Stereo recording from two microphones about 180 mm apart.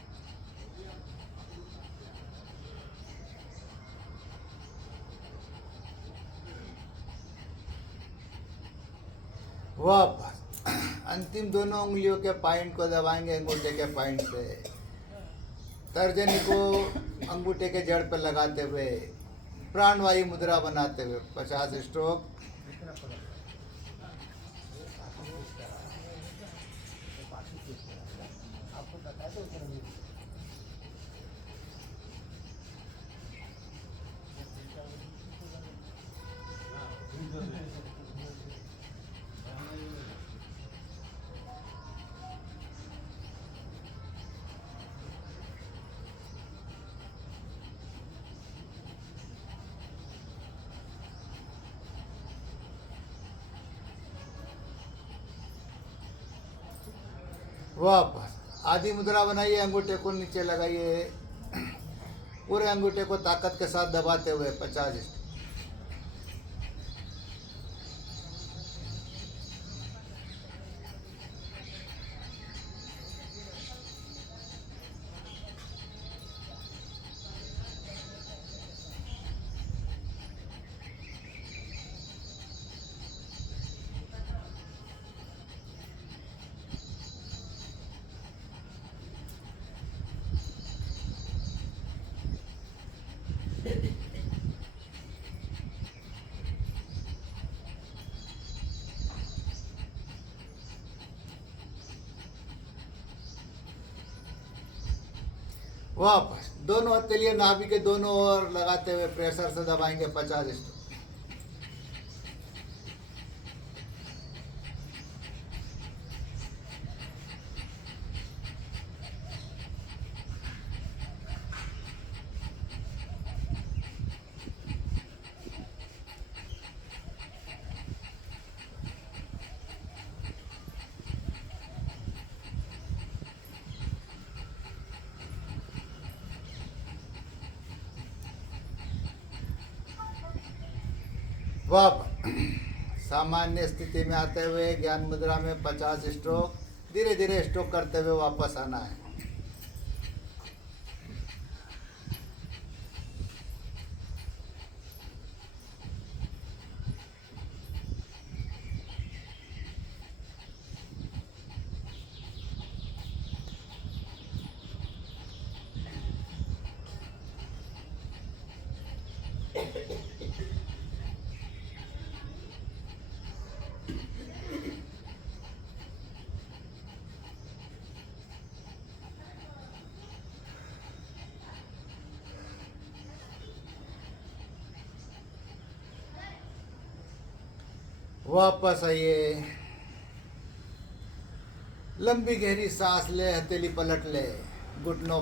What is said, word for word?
वापस अंतिम दोनों उंगलियों के पॉइंट को दबाएंगे अंगूठे के पॉइंट से, तर्जनी को अंगूठे के जड़ पर लगाते हुए प्राणवायु मुद्रा बनाते हुए पचास स्ट्रोक। वापस आधी मुद्रा बनाइए, अंगूठे को नीचे लगाइए, पूरे अंगूठे को ताकत के साथ दबाते हुए पचास। वापस दोनों हथेलियां नाभि के दोनों ओर लगाते हुए प्रेशर से दबाएंगे पचास स्ट्रोक। वापस सामान्य स्थिति में आते हुए ज्ञान मुद्रा में पचास स्ट्रोक, धीरे धीरे स्ट्रोक करते हुए वापस आना है। वापस आइए, लंबी गहरी सांस ले, हथेली पलट ले, घुटनों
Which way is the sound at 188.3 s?
20° left (ahead or behind).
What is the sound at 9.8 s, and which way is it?
Speech, 25° left (ahead or behind).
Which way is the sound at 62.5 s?
25° left (ahead or behind).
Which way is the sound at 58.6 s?
25° left (ahead or behind).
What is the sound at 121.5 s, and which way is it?
Dog, 25° right (ahead or behind).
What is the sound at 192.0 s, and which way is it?
A man's voice, 25° left (ahead or behind).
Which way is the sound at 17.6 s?
25° left (ahead or behind).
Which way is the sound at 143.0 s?
25° left (ahead or behind).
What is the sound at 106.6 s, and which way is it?
A man's voice, 25° left (ahead or behind).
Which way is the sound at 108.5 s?
25° left (ahead or behind).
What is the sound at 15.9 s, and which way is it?
A man's voice, 25° left (ahead or behind).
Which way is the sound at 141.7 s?
20° left (ahead or behind).